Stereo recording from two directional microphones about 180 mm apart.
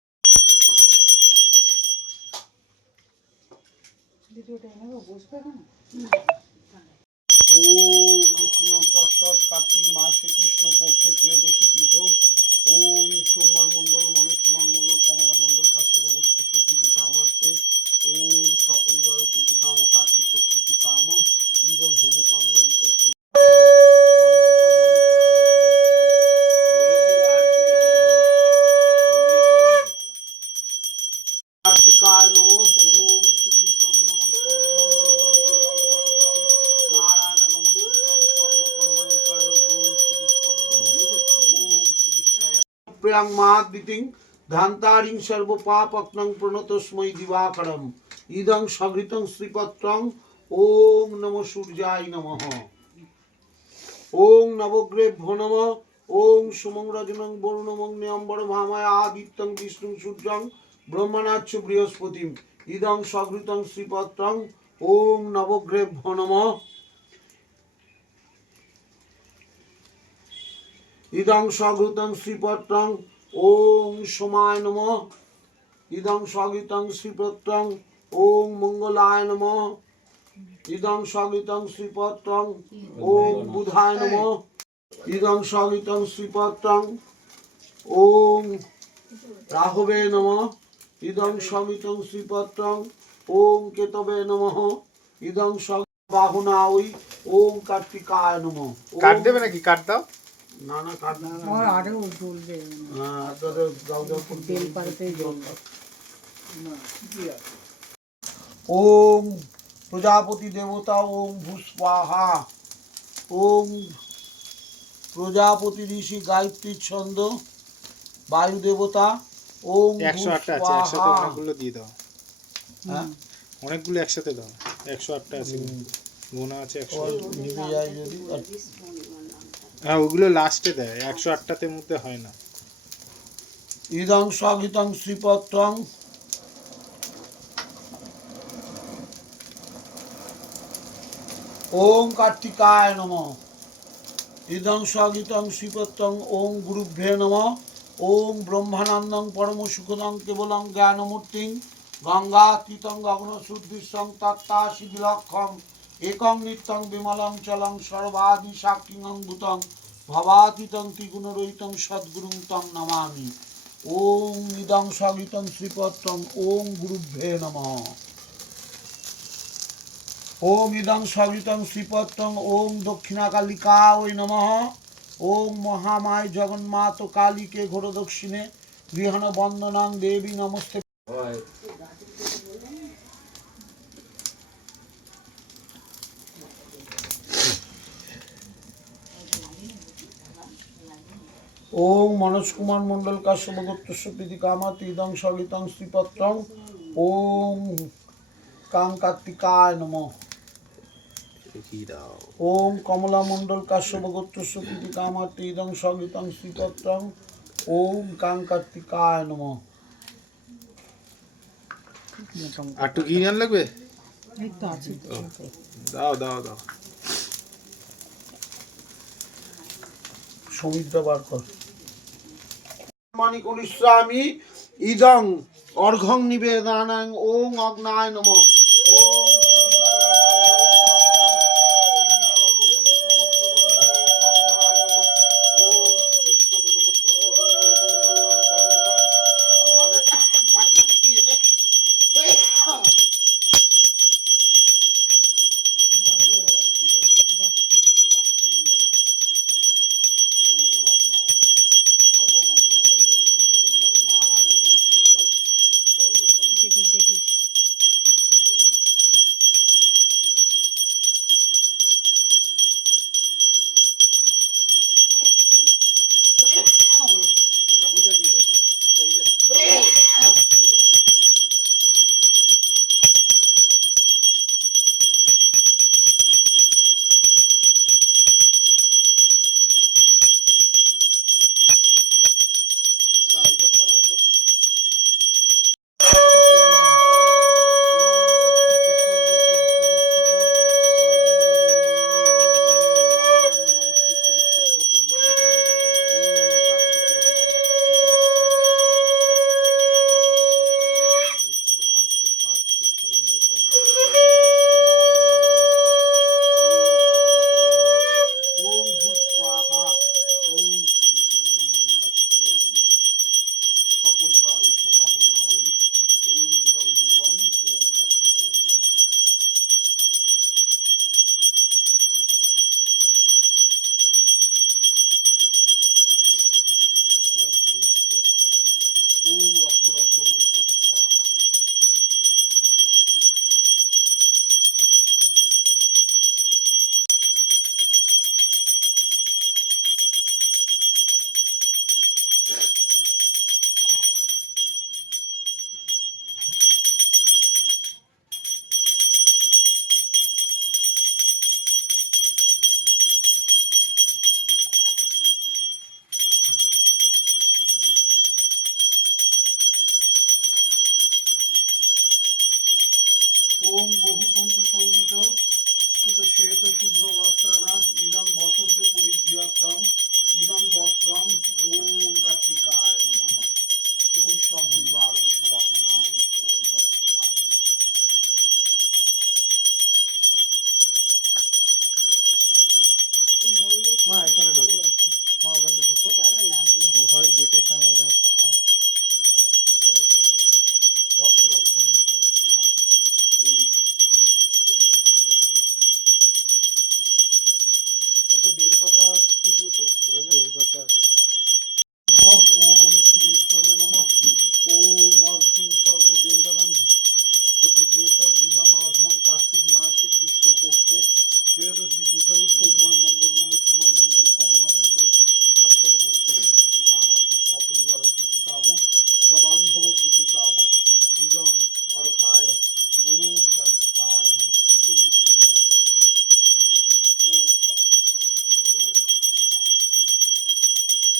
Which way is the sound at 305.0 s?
25° right (ahead or behind).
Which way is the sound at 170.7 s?
65° left (ahead or behind).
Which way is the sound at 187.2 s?
20° left (ahead or behind).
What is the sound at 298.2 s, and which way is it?
Alarm, 20° right (ahead or behind).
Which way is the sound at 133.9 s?
40° left (ahead or behind).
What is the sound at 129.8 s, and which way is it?
Speech, 20° left (ahead or behind).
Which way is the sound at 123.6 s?
25° left (ahead or behind).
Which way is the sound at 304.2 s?
45° right (ahead or behind).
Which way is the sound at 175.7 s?
60° left (ahead or behind).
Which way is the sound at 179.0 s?
50° left (ahead or behind).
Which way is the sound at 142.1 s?
30° left (ahead or behind).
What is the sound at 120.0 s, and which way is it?
Speech, 30° left (ahead or behind).